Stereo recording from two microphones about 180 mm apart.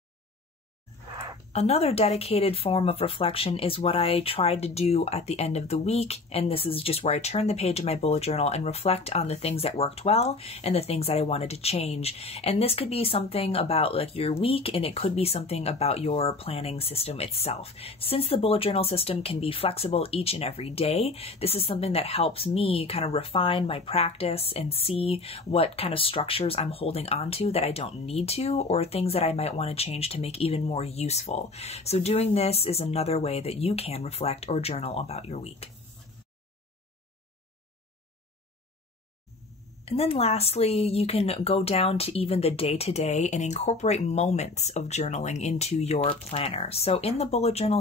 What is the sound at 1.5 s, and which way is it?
Speech, 35° left (ahead or behind).